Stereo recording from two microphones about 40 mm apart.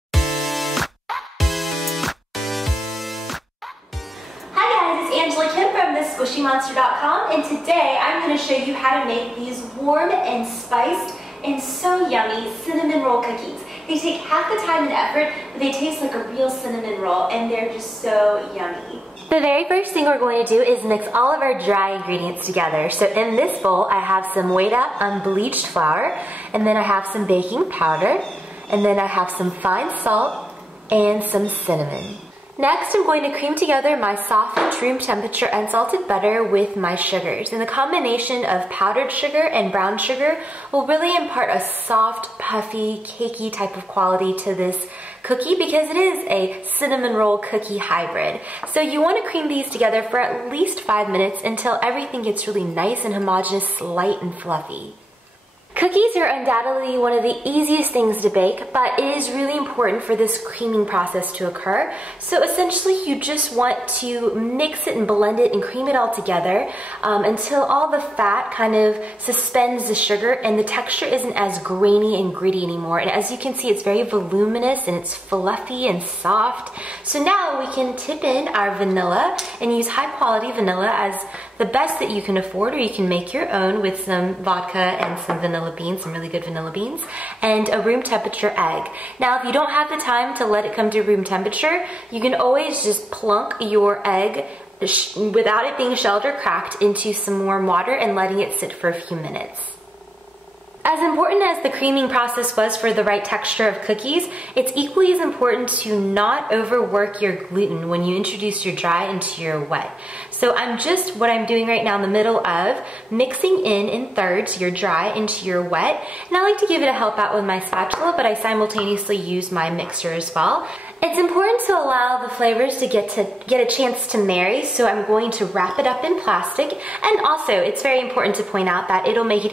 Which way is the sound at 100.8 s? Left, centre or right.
Right.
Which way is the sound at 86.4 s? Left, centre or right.
Right.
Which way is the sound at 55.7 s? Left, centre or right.
Right.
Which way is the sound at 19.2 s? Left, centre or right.
Right.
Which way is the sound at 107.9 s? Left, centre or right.
Right.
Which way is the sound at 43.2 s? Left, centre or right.
Right.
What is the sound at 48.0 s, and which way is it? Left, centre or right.
A woman's voice, right.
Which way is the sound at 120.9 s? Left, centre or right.
Right.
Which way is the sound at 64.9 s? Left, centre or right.
Right.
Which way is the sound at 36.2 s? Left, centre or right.
Right.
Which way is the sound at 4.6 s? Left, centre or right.
Centre.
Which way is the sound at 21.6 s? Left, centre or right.
Right.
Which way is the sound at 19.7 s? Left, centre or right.
Right.